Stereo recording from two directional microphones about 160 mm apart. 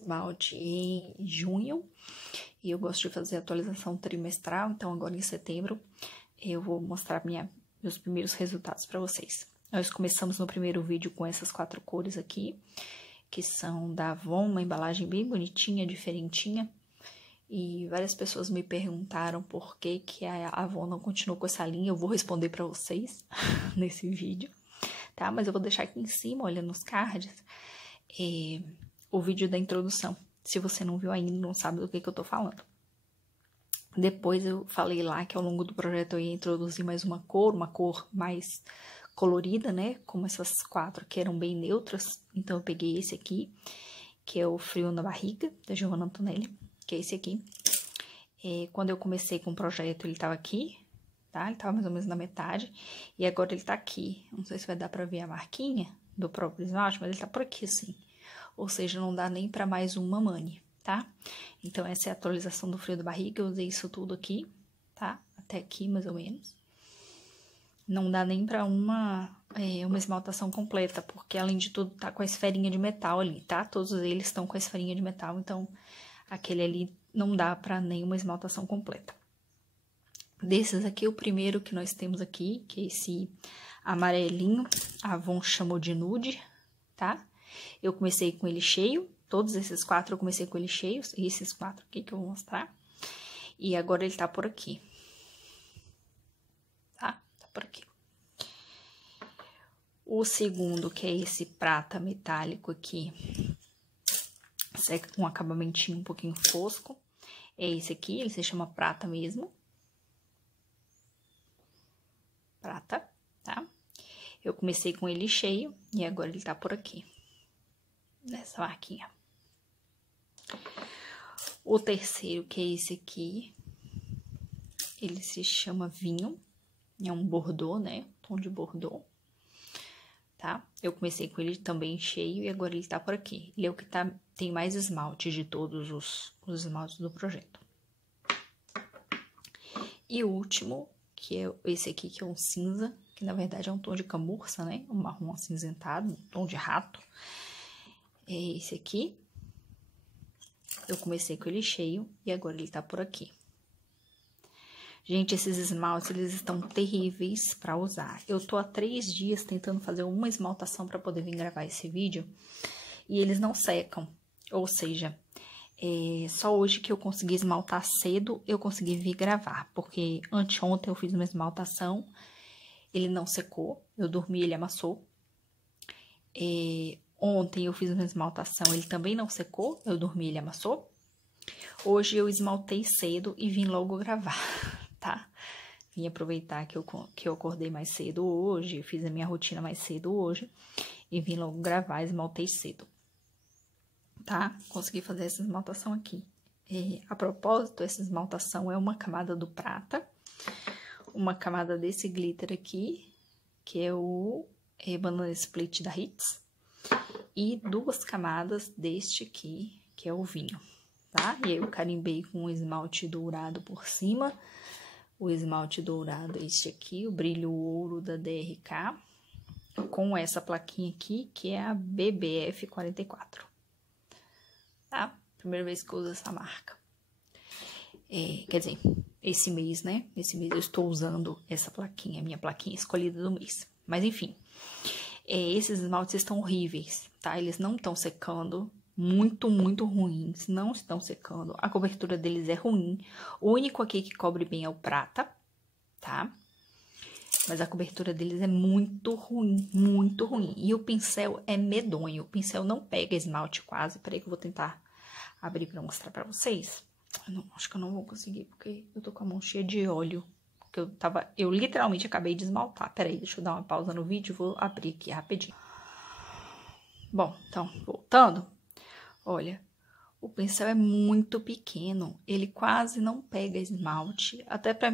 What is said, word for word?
esmalte em junho. E eu gosto de fazer atualização trimestral, então agora em setembro eu vou mostrar minha, meus primeiros resultados para vocês. Nós começamos no primeiro vídeo com essas quatro cores aqui, que são da Avon, uma embalagem bem bonitinha, diferentinha. E várias pessoas me perguntaram por que que a Avon não continuou com essa linha. Eu vou responder para vocês nesse vídeo, tá? Mas eu vou deixar aqui em cima, olha nos cards, é, o vídeo da introdução. Se você não viu ainda, não sabe do que que eu tô falando. Depois eu falei lá que ao longo do projeto eu ia introduzir mais uma cor, uma cor mais colorida, né? Como essas quatro que eram bem neutras. Então eu peguei esse aqui, que é o Frio na Barriga, da Giovanna Antonelli, que é esse aqui. É, quando eu comecei com o projeto, ele tava aqui, tá? Ele tava mais ou menos na metade. E agora ele tá aqui. Não sei se vai dar pra ver a marquinha do próprio esmalte, mas ele tá por aqui, assim. Ou seja, não dá nem pra mais uma mani, tá? Então, essa é a atualização do Frio da Barriga. Eu usei isso tudo aqui, tá? Até aqui, mais ou menos. Não dá nem pra uma, é, uma esmaltação completa, porque, além de tudo, tá com a esferinha de metal ali, tá? Todos eles estão com a esferinha de metal, então, aquele ali não dá pra nenhuma esmaltação completa. Desses aqui, o primeiro que nós temos aqui, que é esse amarelinho, a Avon chamou de nude, tá? Eu comecei com ele cheio, todos esses quatro eu comecei com ele cheios, e esses quatro aqui que eu vou mostrar. E agora ele tá por aqui. Tá? Tá por aqui. O segundo, que é esse prata metálico aqui, com um acabamentinho um pouquinho fosco, é esse aqui, ele se chama prata mesmo. Prata, tá? Eu comecei com ele cheio, e agora ele tá por aqui. Nessa marquinha. O terceiro, que é esse aqui, ele se chama vinho, é um bordeaux, né, tom de bordeaux, tá? Eu comecei com ele também cheio e agora ele tá por aqui. Ele é o que tá, tem mais esmalte de todos os, os esmaltes do projeto. E o último, que é esse aqui, que é um cinza, que na verdade é um tom de camurça, né, um marrom acinzentado, um tom de rato. É esse aqui. Eu comecei com ele cheio e agora ele tá por aqui. Gente, esses esmaltes, eles estão terríveis pra usar. Eu tô há três dias tentando fazer uma esmaltação pra poder vir gravar esse vídeo e eles não secam. Ou seja, é, só hoje que eu consegui esmaltar cedo, eu consegui vir gravar. Porque anteontem eu fiz uma esmaltação, ele não secou, eu dormi, ele amassou. É... Ontem eu fiz uma esmaltação, ele também não secou, eu dormi, ele amassou. Hoje eu esmaltei cedo e vim logo gravar, tá? Vim aproveitar que eu, que eu acordei mais cedo hoje, fiz a minha rotina mais cedo hoje e vim logo gravar, esmaltei cedo, tá? Consegui fazer essa esmaltação aqui. E, a propósito, essa esmaltação é uma camada do prata, uma camada desse glitter aqui, que é o é, Banana Split da Hits. E duas camadas deste aqui, que é o vinho, tá? E aí eu carimbei com o esmalte dourado por cima. O esmalte dourado é este aqui, o brilho ouro da D R K. Com essa plaquinha aqui, que é a B B F quarenta e quatro. Tá? Primeira vez que eu uso essa marca. É, quer dizer, esse mês, né? Esse mês eu estou usando essa plaquinha, minha plaquinha escolhida do mês. Mas enfim... É, esses esmaltes estão horríveis, tá? Eles não estão secando, muito, muito ruins, não estão secando. A cobertura deles é ruim. O único aqui que cobre bem é o prata, tá? Mas a cobertura deles é muito ruim, muito ruim. E o pincel é medonho, o pincel não pega esmalte quase. Peraí que eu vou tentar abrir pra mostrar pra vocês. Eu não, acho que eu não vou conseguir, porque eu tô com a mão cheia de óleo. Que eu tava, eu literalmente acabei de esmaltar. Peraí, deixa eu dar uma pausa no vídeo e vou abrir aqui rapidinho. Bom, então, voltando. Olha, o pincel é muito pequeno. Ele quase não pega esmalte. Até pra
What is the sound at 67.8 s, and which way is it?
Speech, centre (ahead or behind).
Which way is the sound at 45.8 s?
5° left (ahead or behind).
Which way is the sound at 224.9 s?
5° right (ahead or behind).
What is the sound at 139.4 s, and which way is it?
Speech, 5° left (ahead or behind).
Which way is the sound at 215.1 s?
35° left (ahead or behind).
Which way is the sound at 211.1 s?
10° left (ahead or behind).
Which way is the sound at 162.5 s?
15° right (ahead or behind).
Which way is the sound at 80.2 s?
Centre (ahead or behind).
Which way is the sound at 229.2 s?
15° left (ahead or behind).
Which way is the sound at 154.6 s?
5° left (ahead or behind).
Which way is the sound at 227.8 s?
30° left (ahead or behind).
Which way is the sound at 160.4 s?
Centre (ahead or behind).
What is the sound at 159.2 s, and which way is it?
Speech, 20° right (ahead or behind).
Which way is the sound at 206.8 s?
5° left (ahead or behind).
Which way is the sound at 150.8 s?
Centre (ahead or behind).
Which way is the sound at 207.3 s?
Centre (ahead or behind).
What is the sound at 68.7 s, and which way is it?
Speech, centre (ahead or behind).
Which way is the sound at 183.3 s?
5° left (ahead or behind).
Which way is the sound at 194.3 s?
Centre (ahead or behind).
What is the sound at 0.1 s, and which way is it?
Speech, 15° left (ahead or behind).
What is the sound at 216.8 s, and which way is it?
Speech, 5° left (ahead or behind).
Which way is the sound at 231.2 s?
10° left (ahead or behind).